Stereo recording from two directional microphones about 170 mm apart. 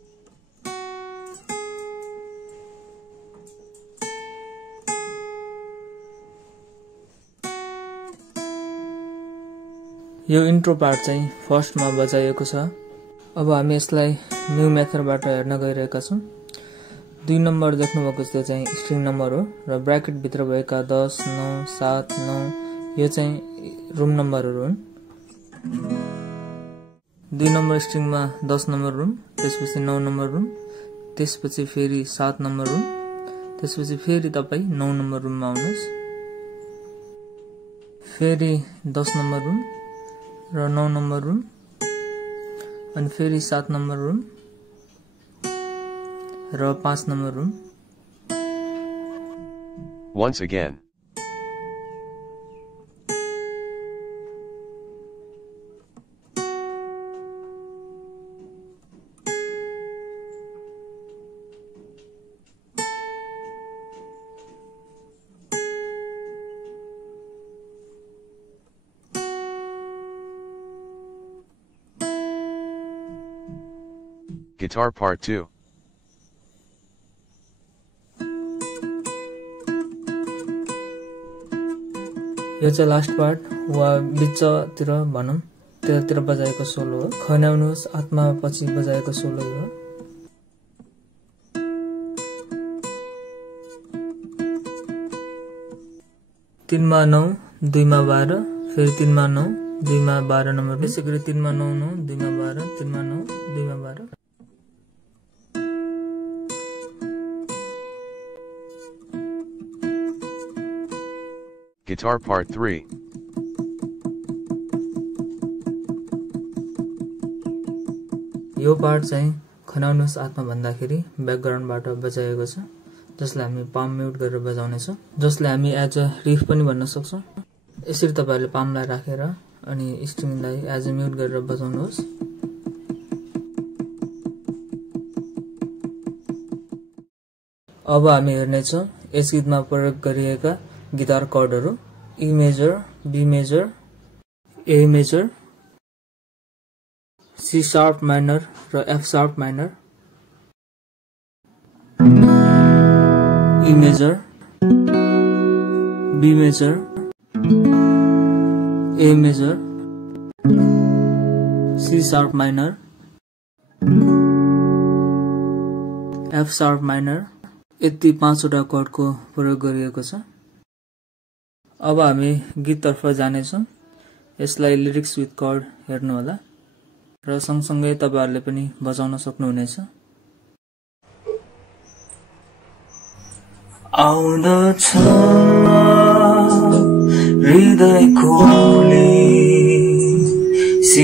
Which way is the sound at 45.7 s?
40° right (ahead or behind).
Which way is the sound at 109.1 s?
10° right (ahead or behind).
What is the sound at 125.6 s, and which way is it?
Speech, 40° right (ahead or behind).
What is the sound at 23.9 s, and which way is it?
Speech, 25° right (ahead or behind).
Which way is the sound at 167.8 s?
25° right (ahead or behind).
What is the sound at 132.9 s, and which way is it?
Music, 10° right (ahead or behind).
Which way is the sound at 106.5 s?
25° right (ahead or behind).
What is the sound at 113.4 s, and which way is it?
Music, 25° right (ahead or behind).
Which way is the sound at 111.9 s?
Centre (ahead or behind).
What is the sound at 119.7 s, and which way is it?
Speech, 20° right (ahead or behind).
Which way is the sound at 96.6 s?
25° right (ahead or behind).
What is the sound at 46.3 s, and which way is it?
Speech, 20° right (ahead or behind).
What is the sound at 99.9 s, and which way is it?
Music, 35° right (ahead or behind).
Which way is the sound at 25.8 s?
20° right (ahead or behind).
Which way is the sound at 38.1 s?
25° right (ahead or behind).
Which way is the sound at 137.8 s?
30° right (ahead or behind).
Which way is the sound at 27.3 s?
30° right (ahead or behind).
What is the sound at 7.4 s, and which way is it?
Guitar, 15° right (ahead or behind).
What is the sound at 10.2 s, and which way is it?
Speech, 40° right (ahead or behind).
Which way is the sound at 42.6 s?
20° right (ahead or behind).